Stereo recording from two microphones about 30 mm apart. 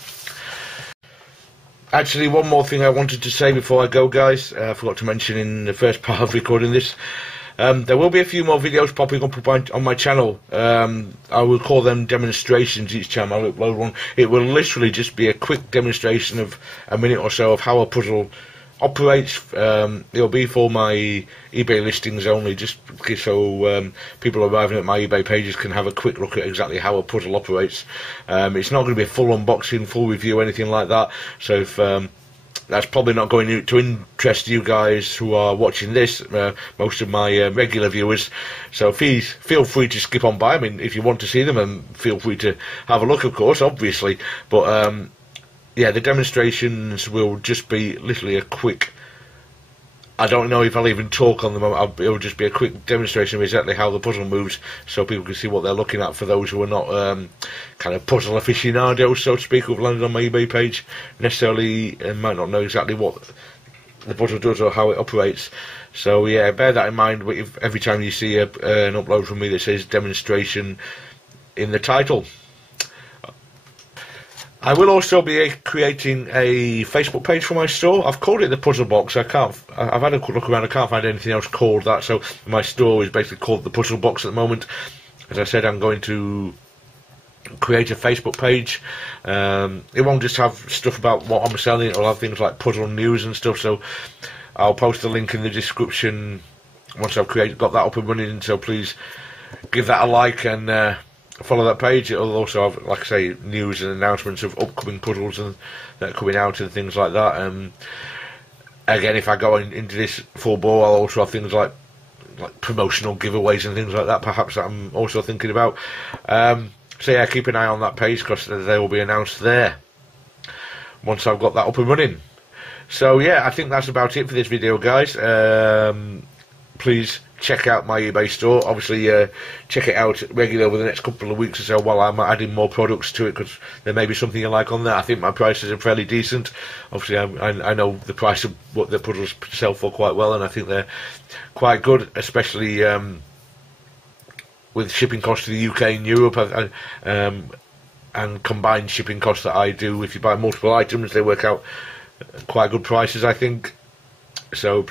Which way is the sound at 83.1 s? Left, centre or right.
Centre.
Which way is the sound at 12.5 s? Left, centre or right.
Centre.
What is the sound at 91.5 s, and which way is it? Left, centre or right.
Speech, centre.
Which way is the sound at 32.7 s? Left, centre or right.
Centre.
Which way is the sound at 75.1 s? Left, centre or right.
Centre.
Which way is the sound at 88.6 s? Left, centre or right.
Centre.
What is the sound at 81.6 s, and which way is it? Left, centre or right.
Speech, centre.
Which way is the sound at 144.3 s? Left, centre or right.
Centre.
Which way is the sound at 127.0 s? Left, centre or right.
Right.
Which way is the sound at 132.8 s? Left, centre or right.
Centre.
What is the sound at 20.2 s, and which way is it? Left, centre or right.
Speech, centre.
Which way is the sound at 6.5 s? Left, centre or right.
Left.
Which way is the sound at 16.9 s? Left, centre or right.
Centre.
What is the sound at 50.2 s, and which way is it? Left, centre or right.
Speech, centre.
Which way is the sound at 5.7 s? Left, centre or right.
Right.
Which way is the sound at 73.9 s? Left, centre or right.
Centre.